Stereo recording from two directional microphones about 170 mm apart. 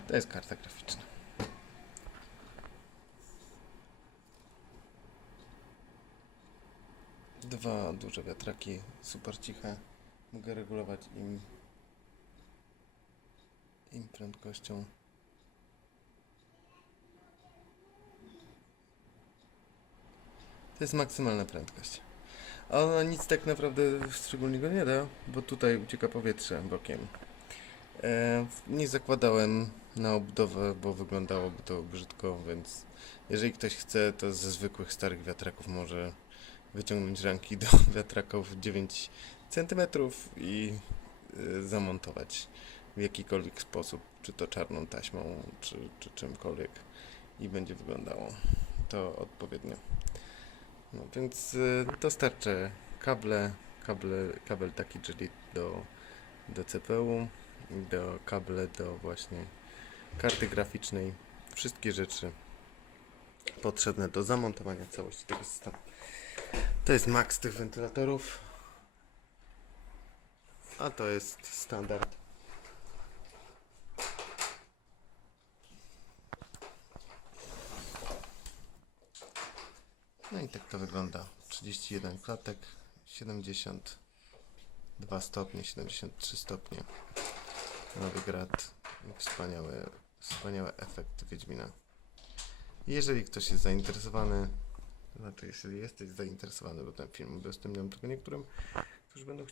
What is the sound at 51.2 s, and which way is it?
Speech, 35° left (ahead or behind).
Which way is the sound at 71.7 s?
35° left (ahead or behind).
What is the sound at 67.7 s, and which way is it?
Speech, 40° left (ahead or behind).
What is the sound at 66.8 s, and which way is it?
Speech, 20° left (ahead or behind).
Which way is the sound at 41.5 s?
45° left (ahead or behind).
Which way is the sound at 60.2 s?
35° left (ahead or behind).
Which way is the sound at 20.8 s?
45° left (ahead or behind).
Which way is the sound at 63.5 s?
25° left (ahead or behind).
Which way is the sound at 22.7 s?
45° left (ahead or behind).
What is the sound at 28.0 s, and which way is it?
Speech, 40° left (ahead or behind).